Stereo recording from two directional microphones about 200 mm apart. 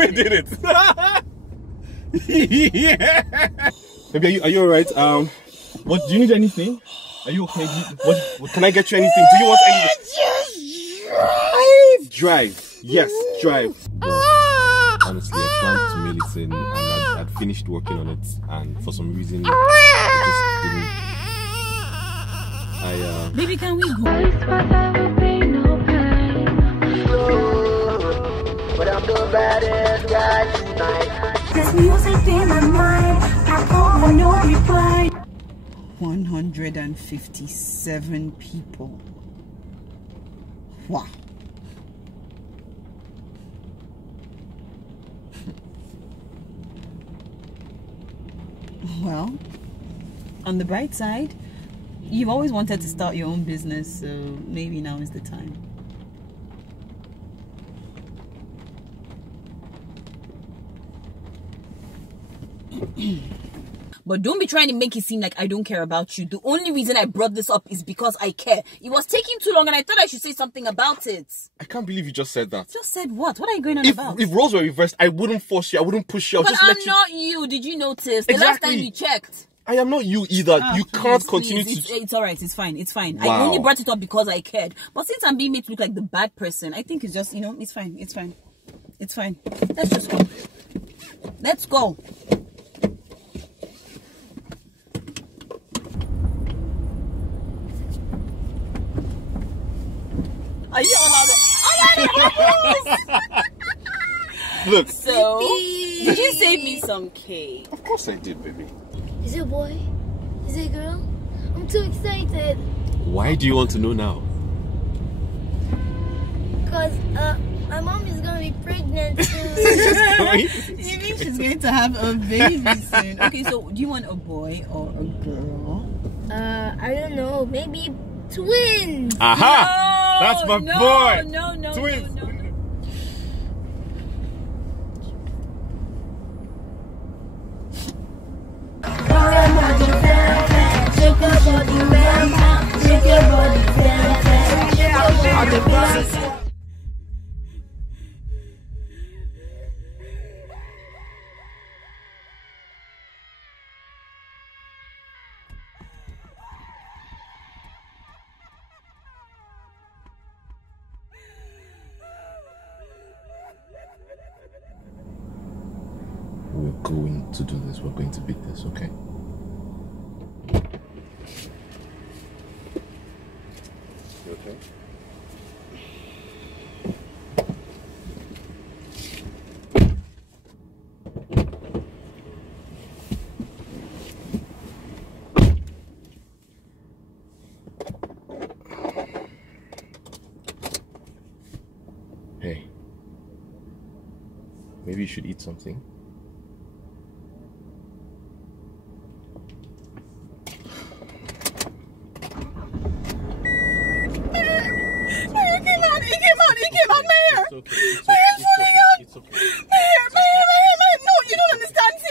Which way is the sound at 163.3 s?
15° left (ahead or behind).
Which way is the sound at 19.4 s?
Centre (ahead or behind).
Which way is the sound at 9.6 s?
Centre (ahead or behind).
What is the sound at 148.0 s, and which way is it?
Music, 10° left (ahead or behind).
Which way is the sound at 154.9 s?
15° left (ahead or behind).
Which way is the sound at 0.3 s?
15° right (ahead or behind).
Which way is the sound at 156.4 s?
15° left (ahead or behind).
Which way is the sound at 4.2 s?
15° left (ahead or behind).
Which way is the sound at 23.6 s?
Centre (ahead or behind).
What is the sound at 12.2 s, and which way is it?
Speech, 15° left (ahead or behind).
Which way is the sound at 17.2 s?
10° left (ahead or behind).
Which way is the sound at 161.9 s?
20° left (ahead or behind).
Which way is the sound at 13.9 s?
Centre (ahead or behind).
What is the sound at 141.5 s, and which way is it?
Music, centre (ahead or behind).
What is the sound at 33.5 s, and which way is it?
Music, centre (ahead or behind).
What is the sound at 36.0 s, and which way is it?
Speech, 10° left (ahead or behind).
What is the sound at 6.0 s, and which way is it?
Speech, centre (ahead or behind).